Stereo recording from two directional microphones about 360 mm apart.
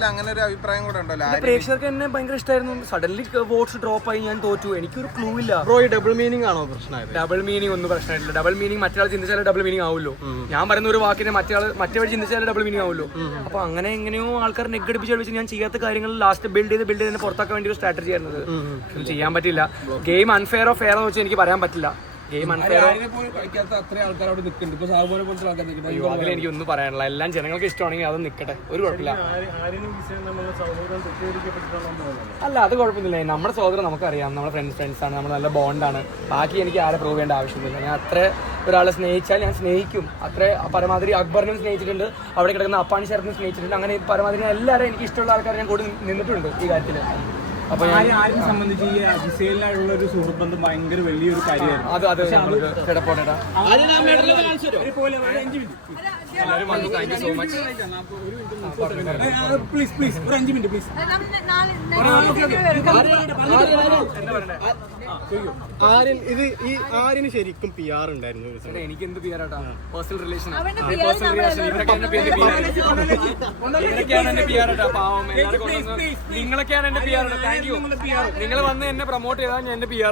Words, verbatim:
അങ്ങനെ ഒരു അഭിപ്രായം കൂടെ ഉണ്ടല്ലോ. പ്രേക്ഷകർക്ക് എന്നെ ഭയങ്കര ഇഷ്ടമായിരുന്നു. സഡൻലി വോട്ട്സ് ഡ്രോപ്പ് ആയി, ഞാൻ തോറ്റു. എനിക്കൊരു ക്ലൂ ഇല്ല. ബ്രോ ഈ ഡബിൾ മീനിങ് ആണോ പ്രശ്നമായത്? ഡബിൾ മീനിങ് ഒന്നും പ്രശ്നമായിട്ടില്ല. ഡബിൾ മീനിങ് മറ്റേ ആൾ ചിന്തിച്ചാൽ ഡബിൾ മീനിങ് ആവുമല്ലോ. ഞാൻ പറയുന്ന ഒരു വാക്കിനെ മറ്റേ ആൾ മറ്റേ വഴി ചിന്തിച്ചാൽ ഡബിൾ മീനിങ് ആവുമല്ലോ. അപ്പൊ അങ്ങനെ എങ്ങനെയോ ആൾക്കാർ നെഗടിപ്പിച്ച് കളിച്ച് ഞാൻ ചെയ്യാത്ത കാര്യങ്ങൾ ലാസ്റ്റ് ബിൽഡ് ചെയ്ത് ബിൽഡ് ചെയ്ത് പുറത്താക്കാൻ വേണ്ടി ഒരു സ്ട്രാറ്റജി ആയിരുന്നത്. ചെയ്യാൻ പറ്റില്ല. ഗെയിം അൺഫെയറോ ഫെയറോ വെച്ചാൽ എനിക്ക് പറയാൻ പറ്റില്ല. ഗെയിം അൺഫെയറോ അതിലെനിക്ക് ഒന്നും പറയാനില്ല. എല്ലാം ജനങ്ങൾക്ക് ഇഷ്ടമാണെങ്കിൽ അത് നിൽക്കട്ടെ, ഒരു കുഴപ്പമില്ല. അല്ല അത് കുഴപ്പമൊന്നുമില്ല. നമ്മുടെ സഹോദരൻ നമുക്കറിയാം, നമ്മുടെ ഫ്രണ്ട്സ് ഫ്രണ്ട്സ് ആണ്, നമ്മൾ നല്ല ബോണ്ടാണ്. ബാക്കി എനിക്ക് ആരെ പ്രൂവ് ചെയ്യേണ്ട ആവശ്യമൊന്നുമില്ല. ഞാൻ അത്ര ഒരാളെ സ്നേഹിച്ചാൽ ഞാൻ സ്നേഹിക്കും. അത്ര പരമാവധി അക്ബറിനും സ്നേഹിച്ചിട്ടുണ്ട്, അവിടെ കിടക്കുന്ന അപ്പാണി ശരത്തിനും സ്നേഹിച്ചിട്ടുണ്ട്. അങ്ങനെ പരമാവധി എല്ലാവരും എനിക്ക് ഇഷ്ടമുള്ള ആൾക്കാർ ഞാൻ കൂടി നിന്നിട്ടുണ്ട് ഈ കാര്യത്തിൽ. അപ്പൊ ആരും സംബന്ധിച്ച് ഈ അജിസയിലുള്ള ഒരു സുഹൃത്ബന്ധം ഭയങ്കര വലിയൊരു കാര്യമായിരുന്നു. അത് അത് കിടപ്പോട്ടേട്ടാ എല്ലാവരും വന്നു. Thank you so much. Please please ഒരു അഞ്ച് മിനിറ്റ് പ്ലീസ്. ആര്യൻ ഇത് ഈ ആര്യന് ശരിക്കും പി ആർ ഉണ്ടായിരുന്നു. എനിക്ക് എന്ത് പി ആർ ആട്ടാ? പേഴ്സണൽ റിലേഷൻ പേഴ്സണൽ റിലേഷൻ ഇവരൊക്കെയാണ് എന്റെ പി ആർ ആട്ടാ. പാവം നിങ്ങളൊക്കെയാണ് എന്റെ പി ആർ. Thank you. നിങ്ങൾ വന്ന് എന്നെ പ്രൊമോട്ട് ചെയ്താൽ ഞാൻ എന്റെ പി ആർ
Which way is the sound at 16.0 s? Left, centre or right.
Centre.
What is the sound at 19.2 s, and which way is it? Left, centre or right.
A man's voice, centre.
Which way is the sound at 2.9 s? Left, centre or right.
Centre.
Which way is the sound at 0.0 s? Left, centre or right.
Centre.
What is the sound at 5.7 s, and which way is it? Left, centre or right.
Speech, centre.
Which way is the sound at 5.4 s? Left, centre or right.
Centre.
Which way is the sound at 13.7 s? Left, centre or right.
Centre.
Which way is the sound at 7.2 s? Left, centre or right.
Centre.